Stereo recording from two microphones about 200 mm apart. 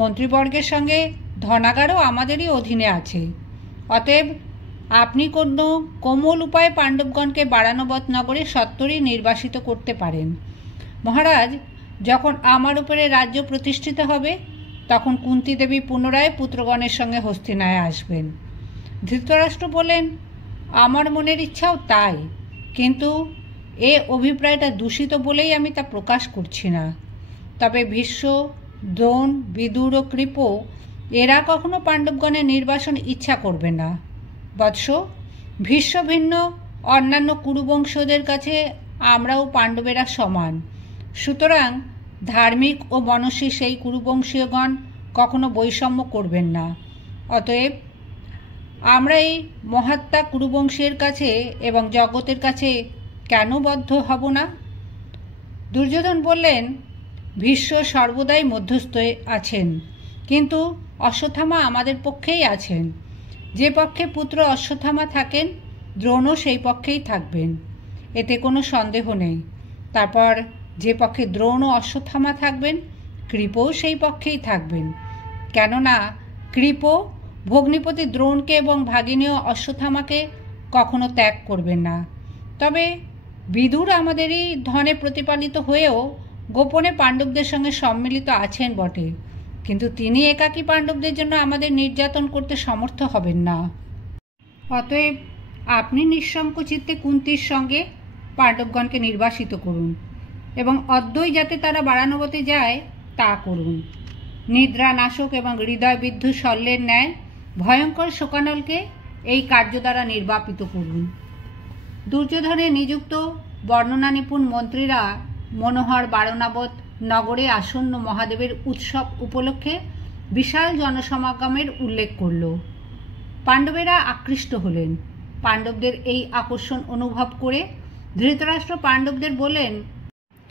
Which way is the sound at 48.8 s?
35° left (ahead or behind).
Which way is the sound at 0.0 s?
35° left (ahead or behind).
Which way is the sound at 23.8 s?
35° left (ahead or behind).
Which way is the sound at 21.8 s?
35° left (ahead or behind).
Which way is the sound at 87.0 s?
35° left (ahead or behind).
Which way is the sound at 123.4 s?
35° left (ahead or behind).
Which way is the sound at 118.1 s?
30° left (ahead or behind).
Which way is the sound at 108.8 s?
40° left (ahead or behind).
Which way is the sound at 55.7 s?
35° left (ahead or behind).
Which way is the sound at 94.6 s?
40° left (ahead or behind).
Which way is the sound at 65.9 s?
35° left (ahead or behind).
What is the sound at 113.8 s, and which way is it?
A woman's voice, 35° left (ahead or behind).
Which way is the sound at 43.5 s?
35° left (ahead or behind).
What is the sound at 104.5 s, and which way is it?
A woman's voice, 40° left (ahead or behind).